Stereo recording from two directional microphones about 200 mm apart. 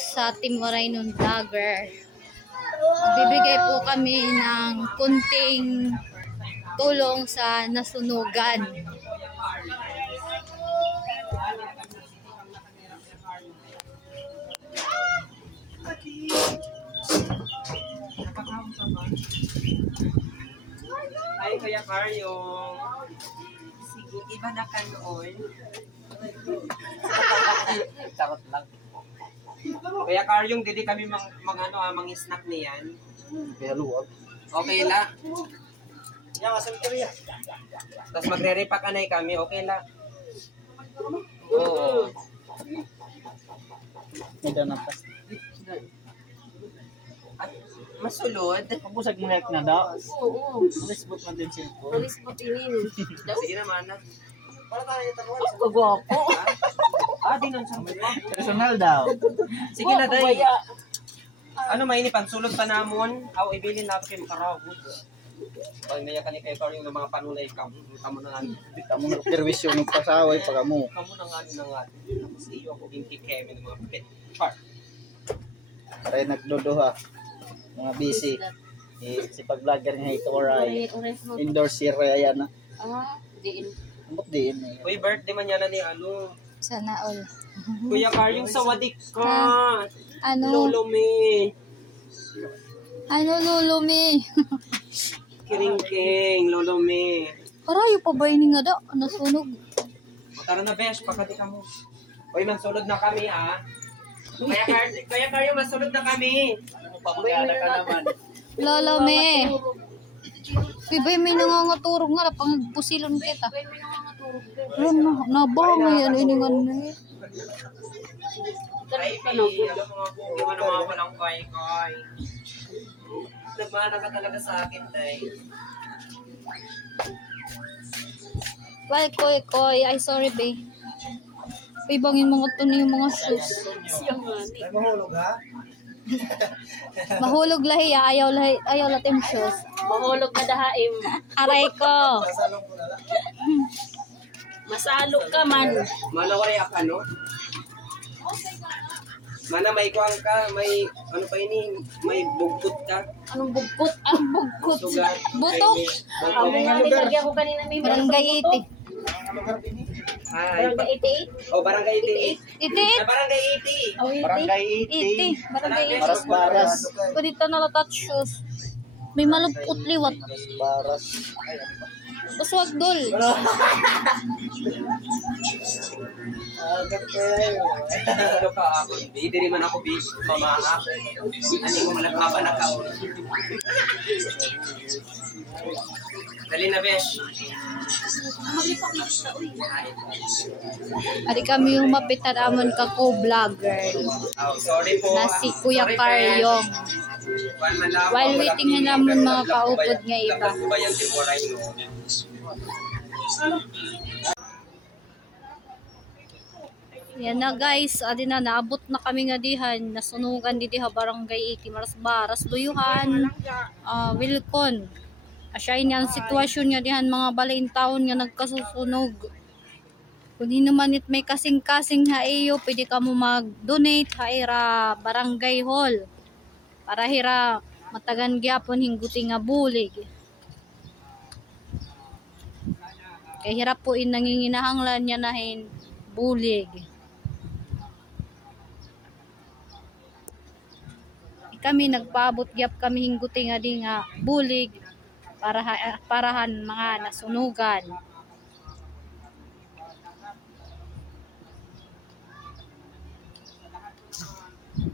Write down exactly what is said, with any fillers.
sa Timoray Noon Vlogger. Bibigay po kami ng kunting tulong sa nasunugan. Ay, Kuya Mario. Sige, iba na kanoon. Takot lang. Kaya Karyong, hindi kami mang, mang ano ah, mang snack niyan. Pero wag. Okay la. Yang asal Korea. Tapos magre-repack anay kami, okay la. Oo. Ito na pas. Masulod. Pagusag mo like na daw. Oo. Police boot man din siya. Police boot ini. Sige naman na. Para tayo taguan. Kagwapo. Ah, di nang sabi. Personal daw. Sige na day. Ano mainipan? Sulod pa namon. Aw, ibilin natin karawod. Pag naya ka ni kayo kayo ng mga panulay ka. Kamu na nga. Kamu na perwisyo ng pasaway pag mo. Kamu na nga na nga. Tapos iyo ako yung kikemi ng mga pet. Char. Tayo nagdodo ha. Mga busy. Eh, si pag-vlogger nga ito oray. Indoor si Raya na. Ah, diin. Ambot diin eh. Uy, birthday man yan na ni ano. Sana all. Kuya Karyong, sawadik ka. Ha? Ano? Lolo me. Ano lolo me? Kiring-king, lolo me. Karayo pa ba yun nga daw? Nasunog. Tara na besh, pakati ka mo. Uy, mansulod na kami ah. Kuya Karyong, Kuya Karyong, mansulod na kami. Ano pa mag-aala ka naman? Lolo me. Bibay may nangangaturog nga, pang pusilon kita. Alam na, nabang yan, iningan na eh. Ay, alam mo nga mga palang kay-kay. Nagmana ka talaga sa akin, tay. Why, koy, koy, ay sorry, babe. Ibangin mga ito na yung mga shoes. Ay, mahulog, ha? Mahulog lahi, ayaw lahi, ayaw latim shoes. Mahulog na dahaim. Aray ko. Masalo ka man. Malawari ka, no? Mana may kuwang ka, may ano pa ini, may bugkot ka. Anong bugkot? Anong bugkot? Sugat. Butok. Ang mga nilagyan ko kanina may barangay iti. Barangay iti? O, barangay iti. Iti? Barangay iti. Barangay iti. Barangay iti. Baras baras. Pwede na latat shoes. May malupot liwat. Baras. Uswag dol. Ano ka ako? Hindi rin man ako bis. Mamaha. Ano mo malagpapa na ka? Dali na, besh. Ari kami yung mapitan amon ka co-vlogger. Oh, sorry po. Na si Kuya Karyong. While waiting na naman mga kaupod nga iba. Yan na guys, adi na naabot na kami nga dihan, nasunugan di diha barangay iti maras baras luyuhan, uh, Wilcon. Asya yan sitwasyon nga dihan mga balain taon nga nagkasusunog. Kung hinuman it may kasing-kasing haiyo, pwede ka mo mag-donate haira barangay hall. Para hira matagan gyapon hingguti nga bulig. Kaya hirap po in nanginginahanglan niya nahin bulig. Kami nagpaabot gyap kami hingguti nga di nga bulig para parahan mga nasunugan.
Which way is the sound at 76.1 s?
25° right (ahead or behind).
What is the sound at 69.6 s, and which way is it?
Speech, 25° right (ahead or behind).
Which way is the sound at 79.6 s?
30° right (ahead or behind).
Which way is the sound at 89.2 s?
15° right (ahead or behind).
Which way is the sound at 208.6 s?
Centre (ahead or behind).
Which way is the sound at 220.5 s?
Centre (ahead or behind).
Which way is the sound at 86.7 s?
15° right (ahead or behind).